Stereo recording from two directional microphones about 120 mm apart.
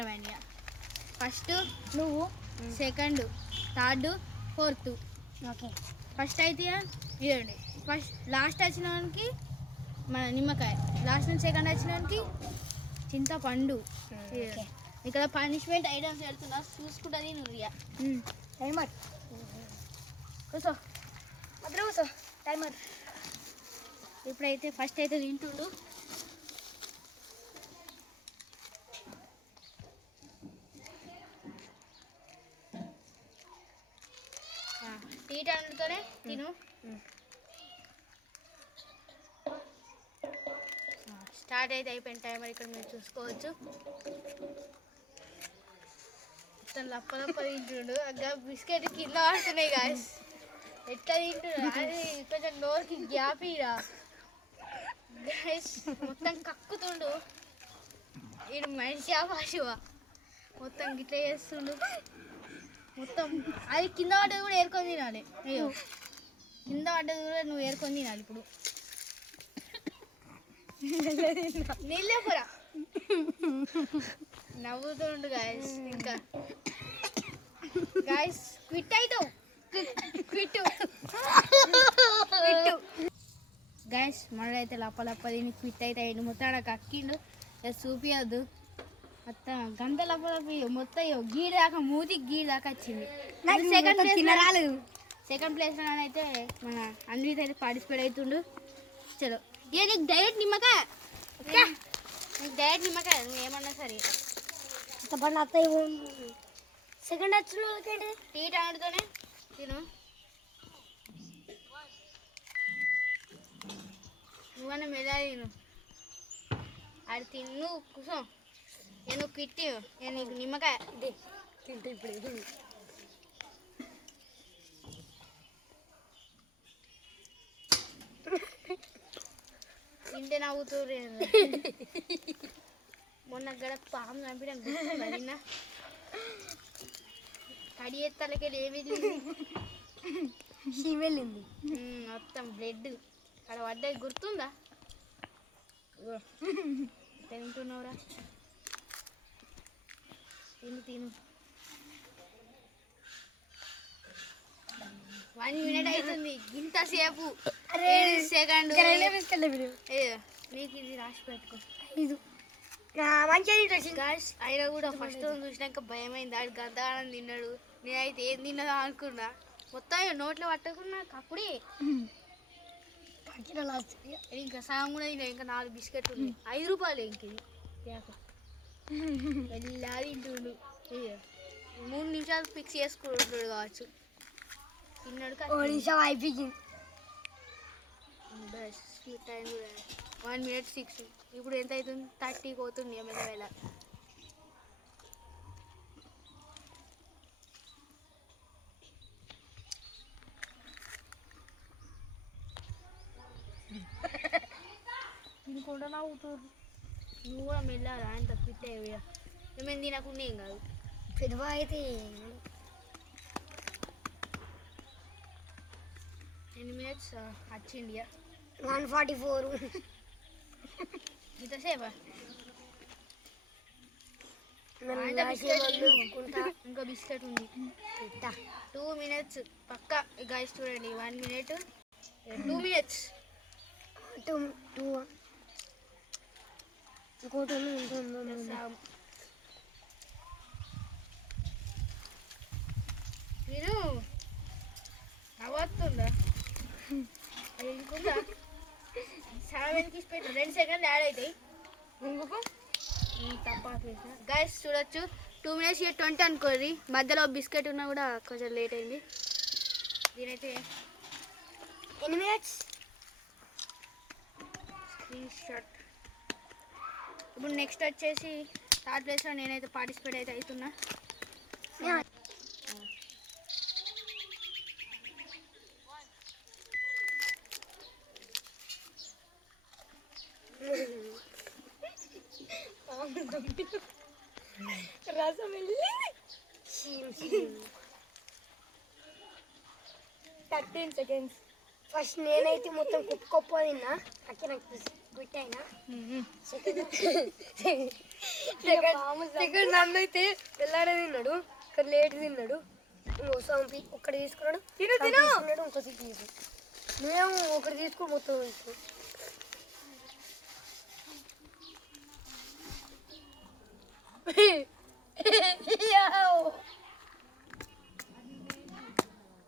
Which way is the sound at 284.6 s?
5° right (ahead or behind).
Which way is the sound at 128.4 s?
10° right (ahead or behind).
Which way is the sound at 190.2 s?
10° right (ahead or behind).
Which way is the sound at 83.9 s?
20° right (ahead or behind).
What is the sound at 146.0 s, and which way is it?
Speech, 10° right (ahead or behind).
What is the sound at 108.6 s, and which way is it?
Speech, centre (ahead or behind).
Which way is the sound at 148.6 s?
15° left (ahead or behind).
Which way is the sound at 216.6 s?
Centre (ahead or behind).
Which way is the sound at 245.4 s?
5° left (ahead or behind).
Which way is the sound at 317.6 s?
20° left (ahead or behind).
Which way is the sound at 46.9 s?
5° right (ahead or behind).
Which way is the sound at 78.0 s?
Centre (ahead or behind).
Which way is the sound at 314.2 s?
10° right (ahead or behind).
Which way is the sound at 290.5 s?
15° right (ahead or behind).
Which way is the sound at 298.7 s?
15° right (ahead or behind).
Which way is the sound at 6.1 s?
15° right (ahead or behind).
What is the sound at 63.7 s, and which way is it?
A woman's voice, centre (ahead or behind).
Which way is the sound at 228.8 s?
Centre (ahead or behind).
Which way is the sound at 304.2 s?
15° right (ahead or behind).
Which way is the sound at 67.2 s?
25° left (ahead or behind).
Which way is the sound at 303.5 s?
Centre (ahead or behind).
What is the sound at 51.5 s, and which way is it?
A woman's voice, 5° left (ahead or behind).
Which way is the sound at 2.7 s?
5° right (ahead or behind).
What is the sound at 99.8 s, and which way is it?
Speech, 5° left (ahead or behind).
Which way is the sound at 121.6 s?
15° right (ahead or behind).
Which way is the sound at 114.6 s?
10° right (ahead or behind).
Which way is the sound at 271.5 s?
Centre (ahead or behind).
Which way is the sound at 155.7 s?
5° left (ahead or behind).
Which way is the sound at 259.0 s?
45° right (ahead or behind).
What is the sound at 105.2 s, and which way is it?
Speech, 30° right (ahead or behind).